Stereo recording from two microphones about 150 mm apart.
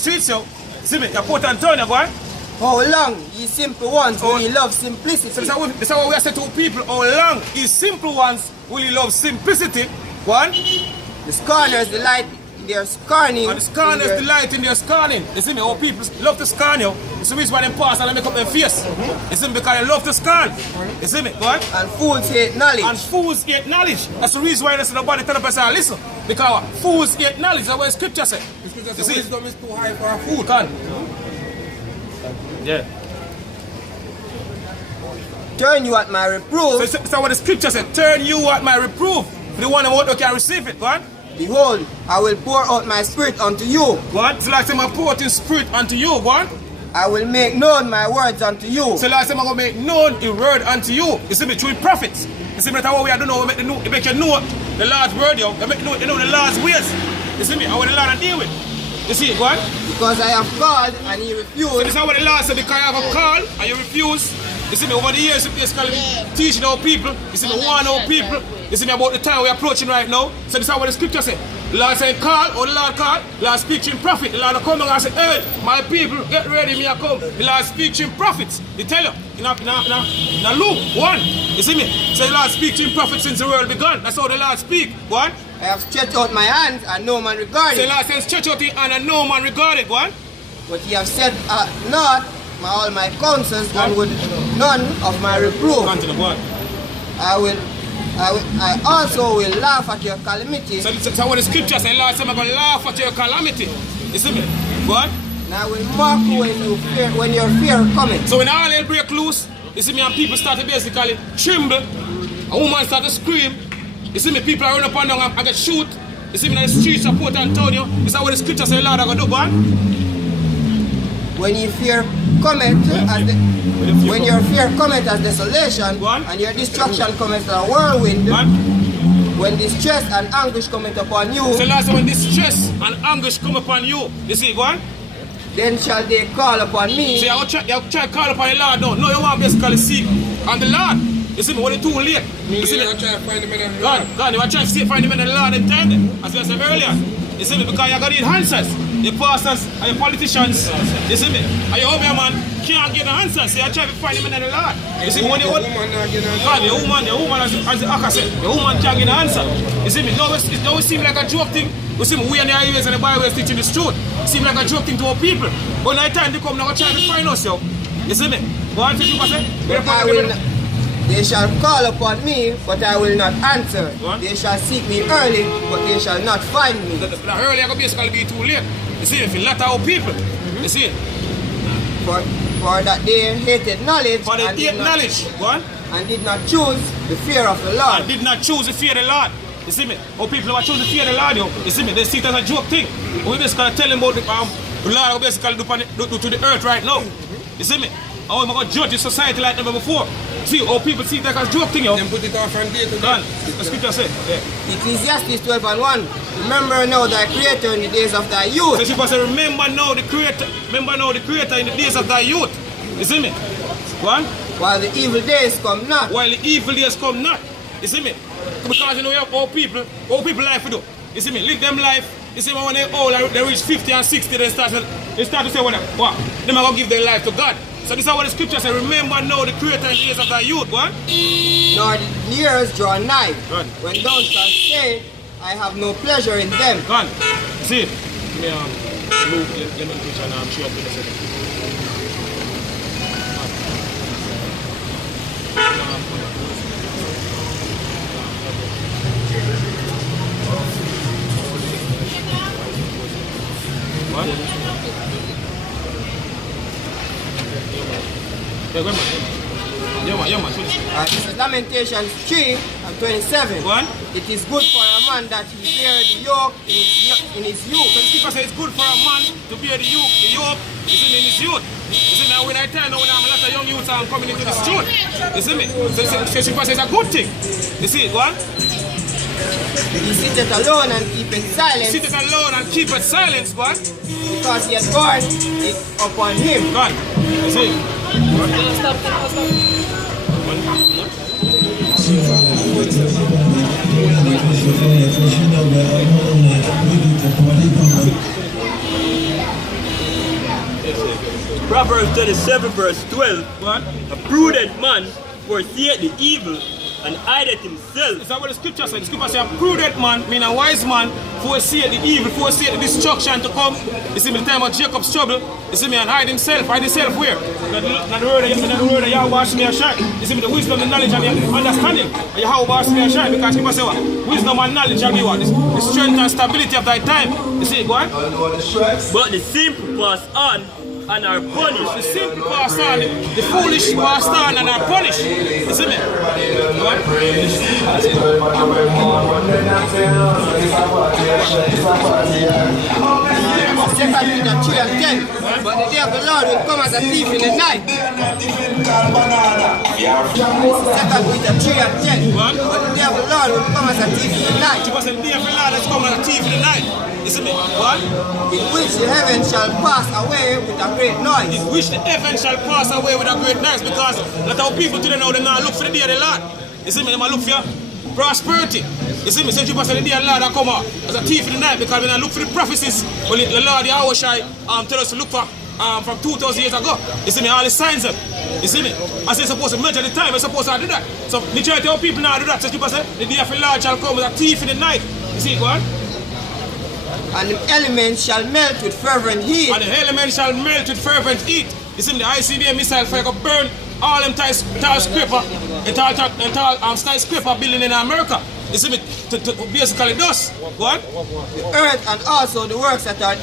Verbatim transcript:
Sweet so, Zimmy, you're Port Antonio, boy? How long? You simple ones oh. will you love simplicity. So that's what we are saying to people. How long? You simple ones will you love simplicity. One. The scorners delight in their scorning. And the scorners their... delight in their scorning. You see me? How people love to scorn you. You see me? It's why they pass and they make up their face. Mm-hmm. You see me? Because they love to scorn. Mm-hmm. You see me? Go on. And fools hate knowledge. And fools hate knowledge. That's the reason why they say nobody tell the person listen. Because fools hate knowledge. That's what the scripture says. The scripture says wisdom is too high for a fool. Can. Yeah. Turn you at my reproof. So that's what the scripture said. Turn you at my reproof. For the one who can receive it. Go on. Behold, I will pour out my spirit unto you. What? So like say I pour out his spirit unto you. What? I will make known my words unto you. So like say I'm going to make known a word unto you. You see me? Through prophets. You see me? That's what we are doing. We make, the know, make you know the Lord's word. You make you know, you know the Lord's ways. You see me? How the Lord deal with. You see it, what? Because I have called and he refused. So this is what the Lord said, because I have a call and you refuse. You see me, over the years, you see me teaching our people. You see me, warning our people. You see me about the time we're approaching right now. So this is what the scripture said. The Lord said, call, or the Lord called. The Lord speaks in prophet. The Lord come and say, hey, my people, get ready, me I come. The Lord speaks in prophets. They tell you, in a, in a, in a, in a Luke one. You see me? So the Lord speaks in prophets since the world began. That's how the Lord speaks. One. I have stretched out my hands and no man regarded. So the Lord says, stretch out his hand and no man regarded. One. But he have said uh, not my, all my counsels and with none of my reproof. Continue, go on. I will, I will, I also will laugh at your calamity. So, so, so what the scripture says, Lord said, I'm going to laugh at your calamity. You see me? Go on. And I will mock when you fear, when your fear cometh. So when all hell break loose, you see me, and people start to basically tremble, a woman start to scream. You see me, people are running up and down and get shoot. You see me in the streets of Port Antonio. This is what the scripture says, Lord, I'm going to do, man. When your fear cometh, as the, when your fear cometh as desolation, and your destruction cometh as a whirlwind, when distress and anguish cometh upon you. So Lord, when distress and anguish come upon you, you see, go on. Then shall they call upon me. See, I will try, try to call upon the Lord now. No, you want to basically seek on the Lord. You see me, when it's too late. You see me, I try to find the men of the Lord. God, you want to try to find the men of the Lord in time then. As I said earlier. You see me, because you got to need answers. Your pastors and your politicians. You see me, and your home man can't get the answers. So you try to find the men of the Lord. You see me, when you God, the woman, the woman, as, as the Akka said, the woman can't get the answer. You see me, now it always seems like a joke thing. You see me, we and the highways and the byways teaching the truth. It seems like a joke thing to our people. But now time they come, now we're trying to find us, yo. You see me? What do you say? I will not. They shall call upon me, but I will not answer. What? They shall seek me early, but they shall not find me. The, the, the early I could basically be too late. You see, if you let our people, mm-hmm. you see. For, for that they hated knowledge. For they hated knowledge. What? And did not choose the fear of the Lord. And did not choose the fear of the Lord. You see me? Our people who choose the fear of the Lord, yo. You see me? They see it as a joke thing. We basically tell them about the, um, the Lord who basically do, do, do to the earth right now. Mm-hmm. You see me? How am I going to judge the society like never before? See, all people see that as a joke thing, yo. Then put it off and day to day. The scripture said. Yeah. Ecclesiastes twelve and one. Remember now thy creator in the days of thy youth. So she say, remember now the creator, remember now the creator in the days of thy youth. You see me? One. While the evil days come not. While the evil days come not. You see me? Because you know you have all people, all people life to do. You see me, live them life. You see when they old, they reach fifty and sixty, they start to, they start to say, well, what? They might go give their life to God. So this is what the scripture says, remember now the creator in the years of thy youth, what? Nor the years draw nigh. Good. When thou shalt say, I have no pleasure in them. Good. See, give me um, Luke, let me preach and I'm sure I'm going to say that. What? Yeah, go man. Yeah, man. Yeah, man. Uh, this is Lamentations three and twenty-seven. What? It is good for a man that he bear the yoke in his, in his youth. So the scripture says it's good for a man to bear the yoke, the yoke is in his youth. You see me, when I tell you when I'm a lot of young youths I'm coming into this truth. You see me? So the scripture says it's a good thing. You see it, go on? He sitteth alone and keepeth silence. He sitteth alone and keepeth silence, go on? Because he has borne it upon him. Go on. You see? What? Stop, stop, stop. Proverbs thirty-seven verse twelve. What? A prudent man foreseeth the evil and hideth himself. Is that what the scripture says? The scripture says a prudent man, mean a wise man, foreseeth the evil, foreseeth the destruction to come. You see me, the time of Jacob's trouble, you see me, and hide himself. Hide himself where? Not the word that Yahweh wash me a shirt. You see me, the wisdom, the knowledge, and the understanding. And Yahweh wash me a shirt because people say what? Wisdom and knowledge shall be what? The strength and stability of thy time. You see, go on? But the simple pass on and are punished. The simple pass on, the foolish pass on and are punished. You see me? What? Second Peter three and ten. But the day of the Lord will come as a thief in the night. Second Peter three and ten. What? But the day of the Lord will come as a thief in the night. Because the day of the Lord is coming as a thief in the night. You see me? What? In which the heavens shall pass away with a great noise. In which the heavens shall pass away with a great noise. Because a lot of people today now, they now look for the day of the Lord. You see me? They look for prosperity. You see me? So people say the day of the Lord come out as a thief in the night because when I look for the prophecies, when the Lord Yahweh Shai um, tell us to look for um, from two thousand years ago. You see me? All the signs of it. You see me? I say supposed to measure the time, I'm supposed to do that. So majority of people now do that. So people say the day of the Lord shall come as a thief in the night. You see it, go on? And the elements shall melt with fervent heat. And the elements shall melt with fervent heat. You see me, the I C B M missile fire go burn all them tall skyscraper, and tall, and tall um, skyscraper building in America. You see me, to, to basically dust. What? The earth and also the works that are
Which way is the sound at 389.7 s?
15° right (ahead or behind).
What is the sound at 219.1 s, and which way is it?
A man's voice, 20° right (ahead or behind).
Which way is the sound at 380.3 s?
15° right (ahead or behind).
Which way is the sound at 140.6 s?
35° right (ahead or behind).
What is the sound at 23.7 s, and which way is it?
A man's voice, 50° right (ahead or behind).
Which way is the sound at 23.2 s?
50° right (ahead or behind).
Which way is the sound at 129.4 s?
20° right (ahead or behind).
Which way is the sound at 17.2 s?
30° right (ahead or behind).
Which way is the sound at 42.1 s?
5° left (ahead or behind).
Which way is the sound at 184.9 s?
55° right (ahead or behind).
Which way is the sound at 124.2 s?
20° right (ahead or behind).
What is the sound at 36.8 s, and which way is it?
Speech, 15° right (ahead or behind).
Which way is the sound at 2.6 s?
15° left (ahead or behind).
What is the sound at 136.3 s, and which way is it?
Speech, 10° left (ahead or behind).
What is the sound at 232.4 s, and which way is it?
Speech, 20° left (ahead or behind).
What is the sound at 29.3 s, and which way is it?
Speech, 55° right (ahead or behind).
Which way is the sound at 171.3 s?
Centre (ahead or behind).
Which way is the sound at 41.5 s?
20° left (ahead or behind).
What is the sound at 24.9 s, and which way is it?
A man's voice, 10° right (ahead or behind).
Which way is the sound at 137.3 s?
10° right (ahead or behind).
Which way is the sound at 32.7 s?
5° right (ahead or behind).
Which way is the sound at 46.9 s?
10° left (ahead or behind).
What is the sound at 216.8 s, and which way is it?
A man's voice, 20° right (ahead or behind).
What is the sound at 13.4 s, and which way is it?
Speech, 30° right (ahead or behind).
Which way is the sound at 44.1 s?
15° right (ahead or behind).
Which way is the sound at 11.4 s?
5° left (ahead or behind).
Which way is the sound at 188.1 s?
60° right (ahead or behind).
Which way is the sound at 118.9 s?
20° right (ahead or behind).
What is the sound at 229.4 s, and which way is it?
A man's voice, 25° right (ahead or behind).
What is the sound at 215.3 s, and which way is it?
Speech, 10° left (ahead or behind).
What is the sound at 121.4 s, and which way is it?
Speech, 20° right (ahead or behind).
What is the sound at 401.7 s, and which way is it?
Speech, 5° left (ahead or behind).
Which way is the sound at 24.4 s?
25° right (ahead or behind).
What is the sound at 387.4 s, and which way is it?
Speech, 5° left (ahead or behind).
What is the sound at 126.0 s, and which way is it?
Speech, 5° left (ahead or behind).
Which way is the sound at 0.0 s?
25° right (ahead or behind).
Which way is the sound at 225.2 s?
5° right (ahead or behind).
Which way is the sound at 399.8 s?
15° right (ahead or behind).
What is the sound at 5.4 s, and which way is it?
Speech, 20° right (ahead or behind).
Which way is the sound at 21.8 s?
15° left (ahead or behind).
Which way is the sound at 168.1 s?
45° right (ahead or behind).